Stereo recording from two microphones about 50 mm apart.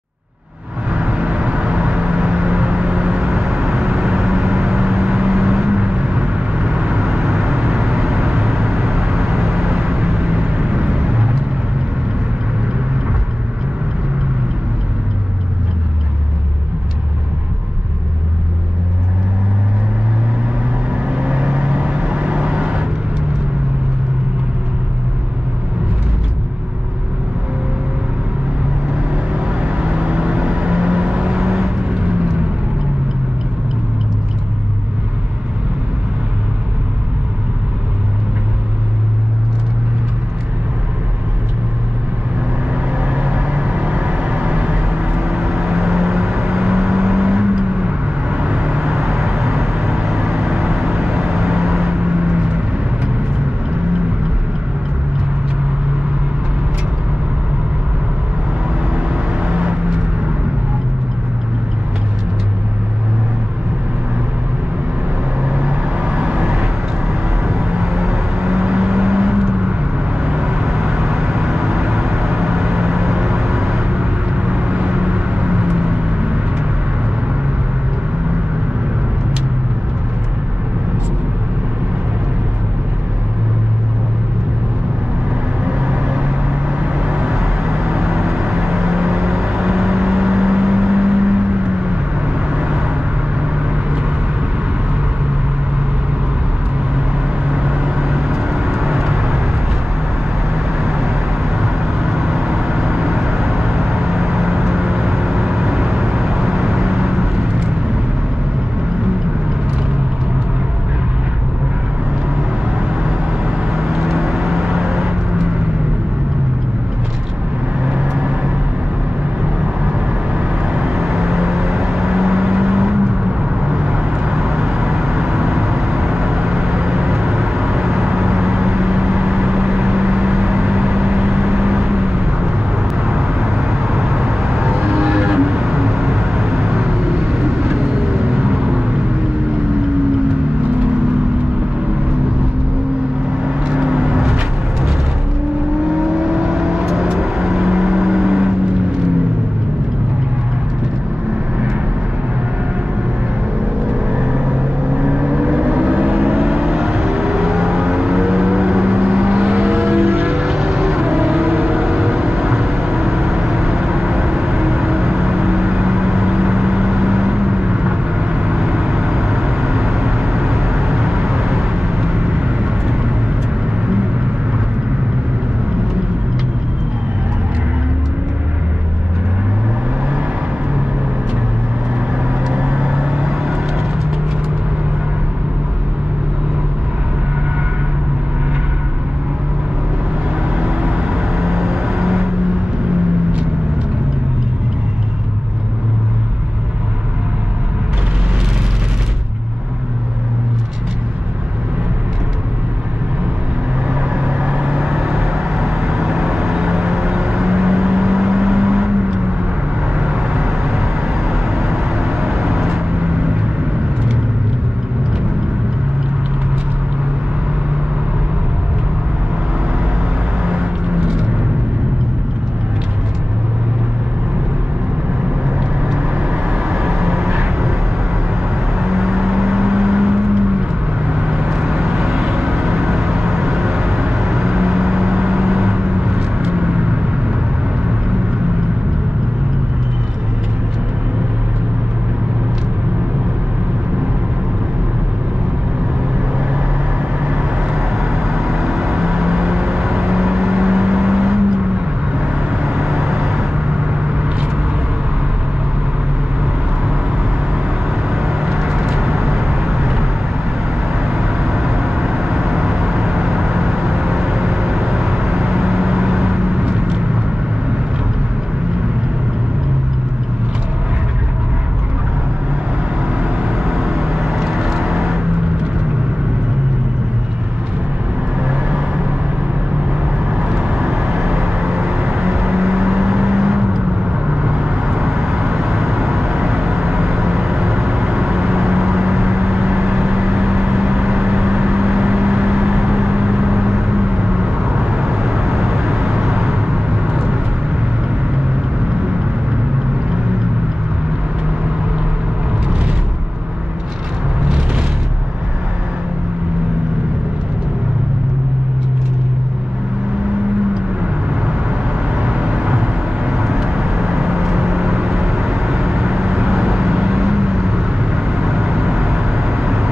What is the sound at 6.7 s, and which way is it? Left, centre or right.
Vehicle, centre.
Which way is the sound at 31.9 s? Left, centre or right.
Right.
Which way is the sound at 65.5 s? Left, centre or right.
Right.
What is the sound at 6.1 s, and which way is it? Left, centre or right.
Vehicle, right.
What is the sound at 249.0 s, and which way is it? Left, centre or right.
Vehicle, centre.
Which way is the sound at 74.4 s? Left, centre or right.
Centre.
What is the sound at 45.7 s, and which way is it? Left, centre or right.
Vehicle, centre.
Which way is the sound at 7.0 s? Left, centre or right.
Centre.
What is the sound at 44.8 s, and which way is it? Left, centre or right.
Vehicle, centre.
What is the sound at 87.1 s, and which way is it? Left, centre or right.
Vehicle, centre.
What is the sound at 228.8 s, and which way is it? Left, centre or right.
Vehicle, centre.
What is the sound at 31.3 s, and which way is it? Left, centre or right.
Vehicle, centre.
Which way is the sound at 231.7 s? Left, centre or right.
Centre.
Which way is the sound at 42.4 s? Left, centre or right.
Right.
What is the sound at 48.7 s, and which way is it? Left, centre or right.
Vehicle, centre.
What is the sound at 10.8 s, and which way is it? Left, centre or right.
Vehicle, right.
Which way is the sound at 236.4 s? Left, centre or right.
Centre.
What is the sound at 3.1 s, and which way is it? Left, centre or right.
Vehicle, centre.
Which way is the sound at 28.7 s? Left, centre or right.
Right.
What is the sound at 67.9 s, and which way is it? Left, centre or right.
Vehicle, centre.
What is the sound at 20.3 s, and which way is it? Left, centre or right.
Vehicle, right.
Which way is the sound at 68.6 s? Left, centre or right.
Centre.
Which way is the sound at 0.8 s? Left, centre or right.
Right.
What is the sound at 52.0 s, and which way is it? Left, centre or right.
Vehicle, right.